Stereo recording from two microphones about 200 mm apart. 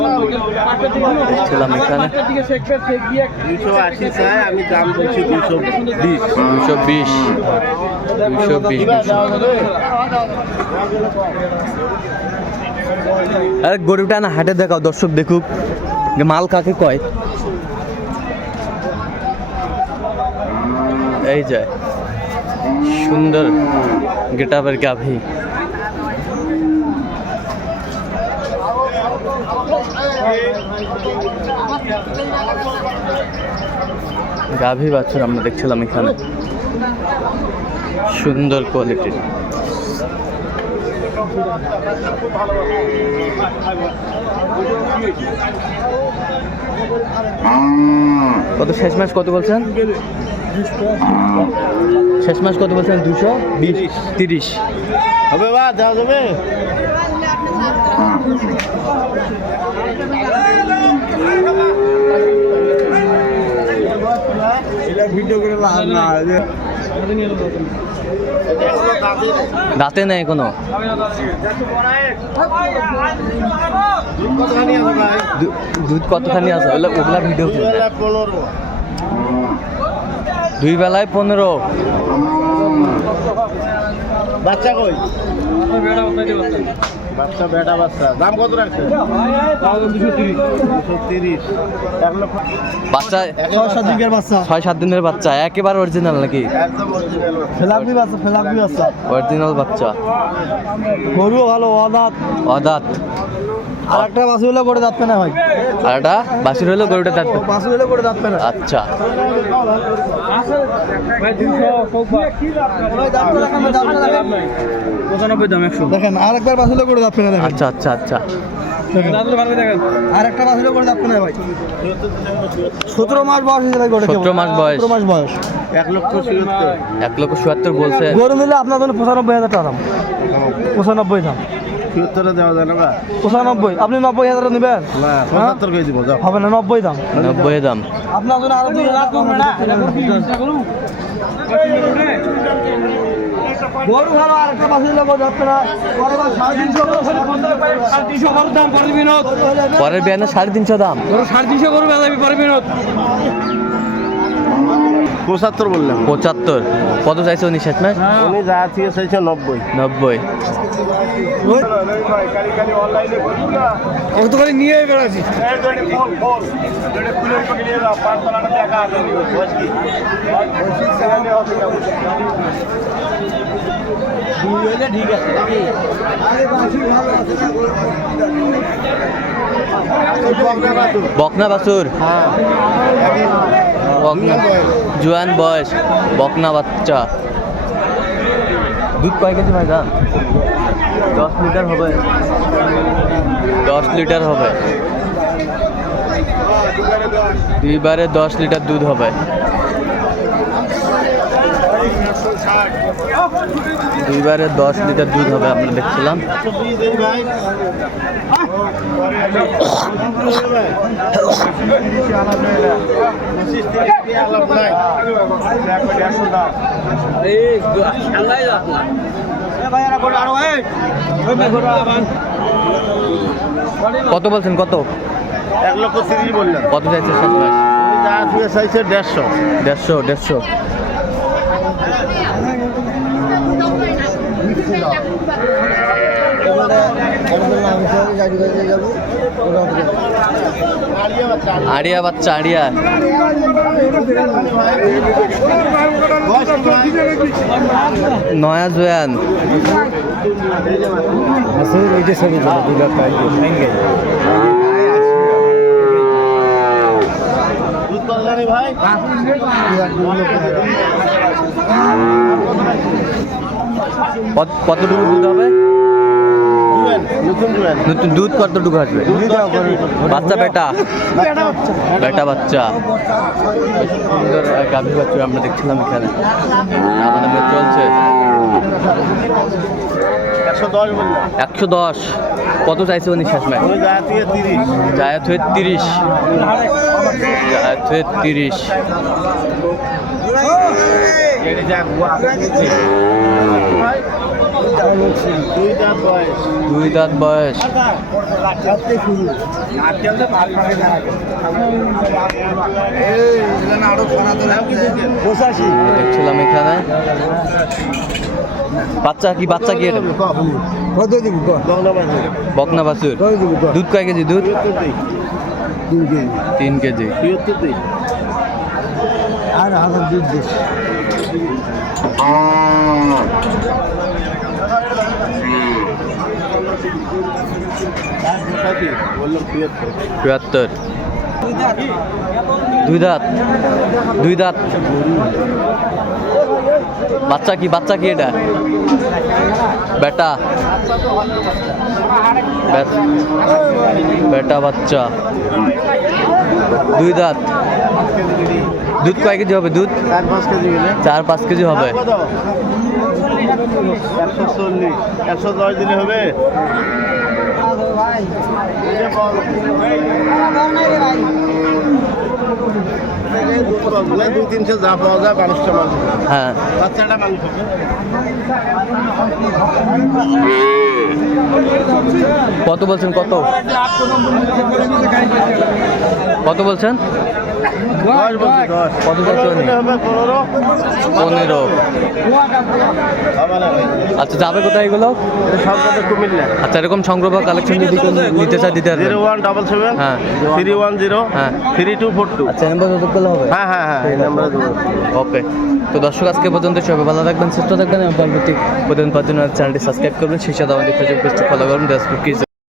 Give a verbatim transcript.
দেখছিলাম এখানে দুইশো আশি চাই, আমি দাম বলছি দুইশো বিশ দুইশো বিশ দুইশো বিশ গরুটা না হাটে দেখাও, দর্শক দেখুক মাল কাকে কয়। এই যায় সুন্দর গেটাপের গাভী, গাভী বাছুর আমরা দেখছিলাম এখানে, সুন্দর কোয়ালিটির। কত শেষ মাস কত বলছেন? শেষ মাস কত বলছেন? দুশো বিশ তিরিশ হবে বা দেওয়া যাবে? দাঁতে নেই কোনো, দুধ কতখানি আছে? ওগুলা ভিডিও দুই বেলায় পনেরো। বাচ্চা কই? বাচ্চা বেটা বাচ্চা। দাম কত রাখছে? দুশো তিরিশ দুশো তিরিশ বাচ্চা ছয় সাত দিনের বাচ্চা ছয় সাত দিনের বাচ্চা একেবারে অরিজিনাল নাকি? একদম অরিজিনাল ফেলাপি বাচ্চা ফেলাপি বাচ্চা অরিজিনাল বাচ্চা। গরু ভালো অদাঁত অদাঁত। আর একটা বাছুর হলে গরু দাঁত না হয়, আর একটা বাছুর হলে গরুটা দাঁত বাছুর হলে গরু দাঁত না। আচ্ছা পঁচানব্বই দাম একশো। দেখেন আর একবার বাছুর হলে গরু দাঁত না। আচ্ছা আচ্ছা আচ্ছা আর একটা বাছুর হলে গরু দাঁত না ভাই। সতেরো মাস বয়স হয়েছে ভাই, সতেরো মাস বয়স সতেরো মাস বয়স এক লক্ষ চুয়াত্তর এক লক্ষ চুয়াত্তর বলছে। গরু নিলে আপনার জন্য পঁচানব্বই হাজার টাকা দাম, পঁচানব্বই দাম চুয়াত্তরে দেওয়া যায় না? পঁচানব্বই। আপনি নব্বই হাজার নেবেন? হবে না, নব্বই দাম নব্বই দাম আপনার জন্য আরো দুই হাজার গরু ভালো। আর একটা বাছুর হলে গরু আপনারা পরের বিয়ানে সাড়ে তিনশো দাম, সাড়ে তিনশো গরু পরের বিনোদ পঁচাত্তর বললাম। পঁচাত্তর কত চাইছে উনি শেষ ম্যাচ? উনি যা থেকে চাইছে নব্বই নব্বই কত করে নিয়ে বেড়াচ্ছি। ঠিক আছে বকনা বাছুর, জোয়ান বয়স বকনা বাচ্চা। দুধ কয় কেজি ভাই? দাম দশ লিটার হবে, দশ লিটার হবে দুইবারে দশ লিটার দুধ হবে। দুইবারে দশ লিটার দুধ হবে আমরা দেখছিলাম। কত বলছেন? কত? এক লক্ষ তিরিশ বললেন। কত চাইছে? চাইছে দেড়শো দেড়শো দেড়শো আড়িয়া বাচ্চা আড়িয়া নয়া জয়ান ভাই কতটুকু দুধ হবে? নতুন দুধ কতটুকু আসবে? বাচ্চা বেটা বেটা বাচ্চা সুন্দর গাভী বাচ্চা আমরা দেখছিলাম এখানে আমাদের চলছে একশো দশ। কত চাইছে উনি শেষ ম্যাচ? জায়াত হয়ে তিরিশ জায়াত হয়ে তিরিশ দুই দাঁত বয়স দেখছিলাম এখানে বাচ্চা কি বাচ্চা কি এটা? বকনা বাছুর। দুধ কয় কেজি? দুধ তিন কেজি। আর হাজার দুধ বেশি। চুয়াত্তর। দুই দাঁত দুই দাঁত বাচ্চা কি বাচ্চা কি এটা? বেটা বেটা বাচ্চা দুই দাঁত। দুধ কয় কেজি হবে? দুধ চার পাঁচ কেজি চার পাঁচ কেজি হবে। একশো চল্লিশ একশো দশ দিনে হবে। দুই তিনশো যা পাওয়া যায় মানুষটা মানুষ। হ্যাঁ বাচ্চাটা মানুষ হবে। কত বলছেন? কত কত বলছেন? কত বলছেন? পনেরো। আচ্ছা যাবে কোথায় এগুলো? কুমিল্লা। আচ্ছা এরকম সংগ্রহ কালেকশন যদি নিতে চাই দিতে পারবেন? জিরো ওয়ান ডাবল সেভেন হ্যাঁ থ্রি ওয়ান জিরো হ্যাঁ থ্রি টু ফোর টু। আচ্ছা নাম্বার যোগাযোগ করলে হবে? হ্যাঁ হ্যাঁ হ্যাঁ এই নাম্বারে যোগাযোগ। ওকে তো দর্শক আজকে পর্যন্ত সবাই ভালো থাকবেন সুস্থ থাকবেন এবং পরবর্তী প্রতিদিন পাওয়ার জন্য চ্যানেলটি সাবস্ক্রাইব করবেন। সেই সাথে আমাদের ফেসবুক পেজটি ফলো করুন।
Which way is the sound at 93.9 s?
40° left (ahead or behind).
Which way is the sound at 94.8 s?
5° left (ahead or behind).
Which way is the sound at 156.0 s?
5° left (ahead or behind).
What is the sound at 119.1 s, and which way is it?
Speech, 35° left (ahead or behind).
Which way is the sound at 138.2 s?
30° left (ahead or behind).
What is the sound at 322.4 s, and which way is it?
Livestock, 35° right (ahead or behind).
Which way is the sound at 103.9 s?
35° left (ahead or behind).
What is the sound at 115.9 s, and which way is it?
A man's voice, 40° left (ahead or behind).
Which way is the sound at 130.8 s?
5° right (ahead or behind).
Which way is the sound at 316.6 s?
5° left (ahead or behind).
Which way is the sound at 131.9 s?
60° left (ahead or behind).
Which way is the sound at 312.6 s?
5° left (ahead or behind).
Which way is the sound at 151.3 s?
50° right (ahead or behind).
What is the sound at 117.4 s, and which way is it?
Speech, centre (ahead or behind).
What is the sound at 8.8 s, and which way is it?
Speech, 35° left (ahead or behind).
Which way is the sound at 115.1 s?
55° left (ahead or behind).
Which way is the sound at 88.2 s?
60° left (ahead or behind).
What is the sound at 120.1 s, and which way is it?
A man's voice, 55° left (ahead or behind).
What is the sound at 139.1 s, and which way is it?
Speech, 25° left (ahead or behind).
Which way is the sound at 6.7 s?
Centre (ahead or behind).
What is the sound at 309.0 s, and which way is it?
Speech, 5° left (ahead or behind).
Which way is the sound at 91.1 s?
55° left (ahead or behind).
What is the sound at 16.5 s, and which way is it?
A man's voice, 25° right (ahead or behind).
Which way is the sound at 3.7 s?
55° left (ahead or behind).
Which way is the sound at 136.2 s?
10° right (ahead or behind).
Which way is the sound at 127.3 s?
10° left (ahead or behind).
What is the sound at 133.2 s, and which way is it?
A man's voice, centre (ahead or behind).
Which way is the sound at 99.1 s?
Centre (ahead or behind).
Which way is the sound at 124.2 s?
5° right (ahead or behind).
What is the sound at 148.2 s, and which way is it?
A man's voice, 45° right (ahead or behind).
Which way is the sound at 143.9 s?
65° left (ahead or behind).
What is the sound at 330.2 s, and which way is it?
Speech, 5° right (ahead or behind).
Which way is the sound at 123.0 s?
20° right (ahead or behind).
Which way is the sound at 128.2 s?
25° right (ahead or behind).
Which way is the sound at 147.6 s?
25° right (ahead or behind).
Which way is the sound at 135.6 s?
60° left (ahead or behind).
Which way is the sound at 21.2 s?
5° right (ahead or behind).